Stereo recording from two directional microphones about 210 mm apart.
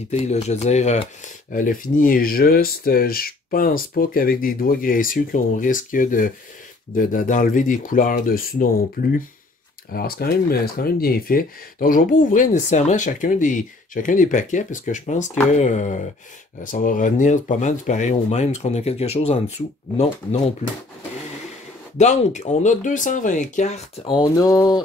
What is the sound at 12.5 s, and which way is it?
Speech, 35° left (ahead or behind).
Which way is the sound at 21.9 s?
35° left (ahead or behind).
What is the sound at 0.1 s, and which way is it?
Speech, 30° left (ahead or behind).